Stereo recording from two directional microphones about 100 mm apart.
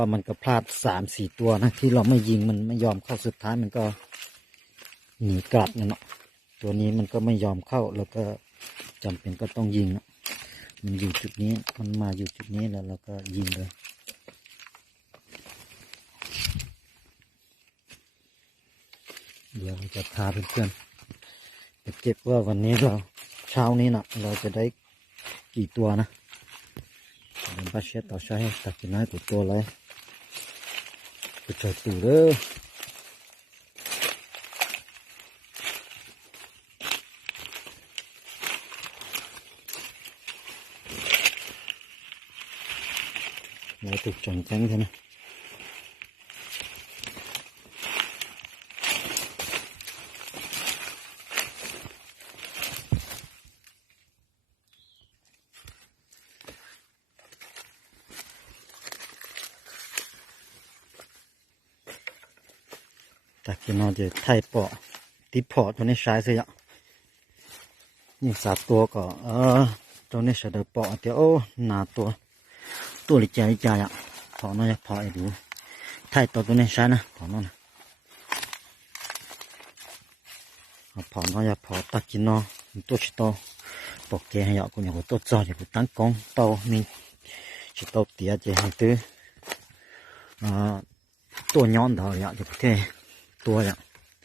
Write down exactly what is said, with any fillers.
มันก็พลาดสามสี่ตัวนะที่เราไม่ยิงมันไม่ยอมเข้าสุดท้ายมันก็หนีกลับนะเนาะตัวนี้มันก็ไม่ยอมเข้าแล้วก็จำเป็นก็ต้องยิงนะมันอยู่จุดนี้มันมาอยู่จุดนี้แล้วเราก็ยิงเลยเดี๋ยวเราจะพาเพื่อนๆไปเก็บว่าวันนี้เราเช้านี้นะเราจะได้กี่ตัวนะมันบาเชียต่อใช้ตัดกินน้อยตัวตัวเลยไปเจอตู่เด้อเราถูกจังจังใช่ไหมแต่กินนอนจะไทยปอติปอตัวนี้ใช้สิอ่ะยิ่งสามตัวก็เออตัวนี้ใช้เดือปอเดี๋ยวโอ้หนาตัวตัวเล็กใจใจอ่ะพอน้อยพอไอ้ดูไทยตัวตัวนี้ใช้นะพอน้อยพอน้อยพอตักกินนอนตัวชิโตปอกแกให้ยากูอย่างกูตัวจ่ออย่างกูตั้งกองโตมีชิโตเตี้ยเจให้ตื้ออ่าตัวย้อนเท่าอย่างจะพูดเท่ตัวอย่าง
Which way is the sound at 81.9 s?
5° left (ahead or behind).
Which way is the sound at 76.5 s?
Centre (ahead or behind).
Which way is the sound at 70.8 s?
Centre (ahead or behind).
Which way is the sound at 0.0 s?
5° left (ahead or behind).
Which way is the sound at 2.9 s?
10° left (ahead or behind).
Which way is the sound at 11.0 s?
15° right (ahead or behind).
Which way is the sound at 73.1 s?
Centre (ahead or behind).